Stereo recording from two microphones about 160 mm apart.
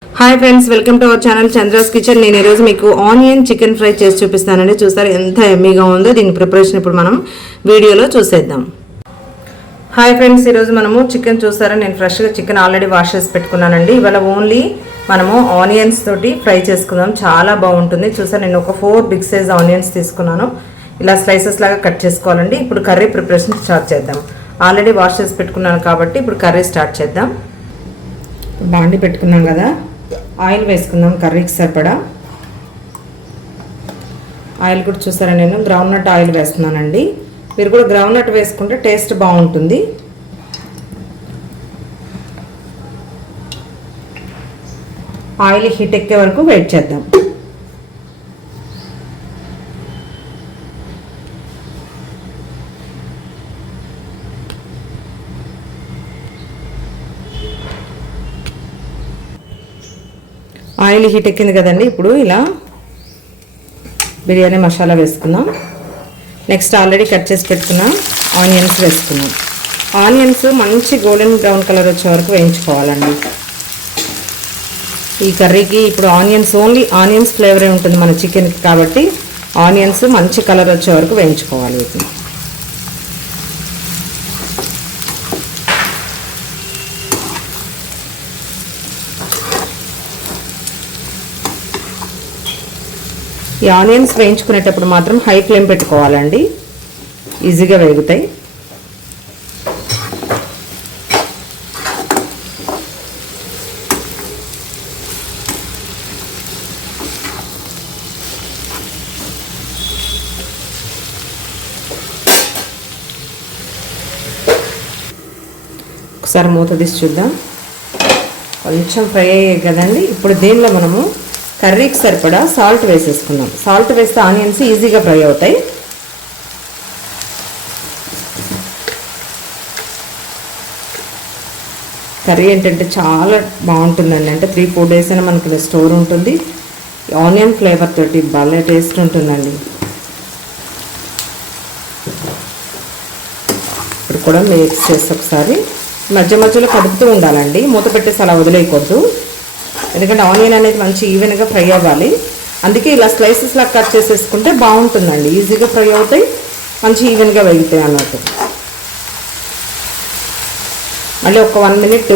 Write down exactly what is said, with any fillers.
Hi friends, welcome to our channel Chandra's kitchen. నేను ఈరోజు మీకు ఆనియన్ చికెన్ ఫ్రై చేసి చూపిస్తానండి. చూస్తారు ఎంత ఎమ్మీగా ఉందో. దీని ప్రిపరేషన్ ఇప్పుడు మనం వీడియోలో చూసేద్దాం. హాయ్ ఫ్రెండ్స్, ఈరోజు మనము చికెన్ చూస్తారా, నేను ఫ్రెష్గా చికెన్ ఆల్రెడీ వాష్ చేసి పెట్టుకున్నానండి. ఇవాళ ఓన్లీ మనము ఆనియన్స్ తోటి ఫ్రై చేసుకుందాం. చాలా బాగుంటుంది. చూసారు, నేను ఒక ఫోర్ బిగ్ సైజ్ ఆనియన్స్ తీసుకున్నాను. ఇలా స్లైసెస్ లాగా కట్ చేసుకోవాలండి. ఇప్పుడు కర్రీ ప్రిపరేషన్ స్టార్ట్ చేద్దాం. ఆల్రెడీ వాష్ చేసి పెట్టుకున్నాను కాబట్టి ఇప్పుడు కర్రీ స్టార్ట్ చేద్దాం. బాండి పెట్టుకున్నాం కదా, ఆయిల్ వేసుకుందాం కర్రీకి సరిపడా. ఆయిల్ కూడా చూసారా, నేను గ్రౌండ్ నట్ ఆయిల్ వేస్తున్నానండి. మీరు కూడా గ్రౌండ్ నట్ వేసుకుంటే టేస్ట్ బాగుంటుంది. ఆయిల్ హీట్ ఎక్కే వరకు వెయిట్ చేద్దాం. ఆయిల్ హీట్ ఎక్కింది కదండి. ఇప్పుడు ఇలా బిర్యానీ మసాలా వేసుకుందాం. నెక్స్ట్ ఆల్రెడీ కట్ చేసి పెట్టుకున్న ఆనియన్స్ వేసుకుందాం. ఆనియన్స్ మంచి గోల్డెన్ బ్రౌన్ కలర్ వచ్చే వరకు వేయించుకోవాలండి. ఈ కర్రీకి ఇప్పుడు ఆనియన్స్ ఓన్లీ ఆనియన్స్ ఫ్లేవరే ఉంటుంది మన చికెన్కి కాబట్టి ఆనియన్స్ మంచి కలర్ వచ్చే వరకు వేయించుకోవాలి. వీటిని ఈ ఆనియన్స్ వేయించుకునేటప్పుడు మాత్రం హై ఫ్లేమ్ పెట్టుకోవాలండి, ఈజీగా వేగుతాయి. ఒకసారి మూత తీసి చూద్దాం. కొంచెం ఫ్రై అయ్యాయి కదండి. ఇప్పుడు దీనిలో మనము కర్రీకి సరిపడా సాల్ట్ వేసేసుకుందాం. సాల్ట్ వేస్తే ఆనియన్స్ ఈజీగా ఫ్రై అవుతాయి. కర్రీ ఏంటంటే చాలా బాగుంటుందండి. అంటే త్రీ ఫోర్ డేస్ అయినా మనకి స్టోర్ ఉంటుంది. ఆనియన్ ఫ్లేవర్ తోటి భలే టేస్ట్ ఉంటుందండి. ఇప్పుడు కూడా మిక్స్ చేసి ఒకసారి మధ్య మధ్యలో కదుపుతూ ఉండాలండి. మూత పెట్టేసి అలా వదిలేయకూడదు, ఎందుకంటే ఆనియన్ అనేది మంచి ఈవెన్గా ఫ్రై అవ్వాలి. అందుకే ఇలా స్లైసెస్ లాగా కట్ చేసేసుకుంటే బాగుంటుందండి. ఈజీగా ఫ్రై అవుతాయి, మంచి ఈవెన్గా వేగుతాయి అన్నట్టు. మళ్ళీ ఒక వన్ మినిట్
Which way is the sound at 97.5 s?
45° right (ahead or behind).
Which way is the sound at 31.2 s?
50° right (ahead or behind).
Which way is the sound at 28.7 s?
55° right (ahead or behind).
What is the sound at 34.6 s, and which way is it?
A woman's voice, 40° right (ahead or behind).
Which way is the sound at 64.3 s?
45° right (ahead or behind).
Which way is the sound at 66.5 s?
45° right (ahead or behind).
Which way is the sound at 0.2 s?
Centre (ahead or behind).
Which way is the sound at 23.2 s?
15° left (ahead or behind).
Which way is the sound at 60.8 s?
50° right (ahead or behind).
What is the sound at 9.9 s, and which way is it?
A woman's voice, 5° left (ahead or behind).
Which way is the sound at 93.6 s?
45° right (ahead or behind).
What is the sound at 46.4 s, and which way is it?
A woman's voice, 40° right (ahead or behind).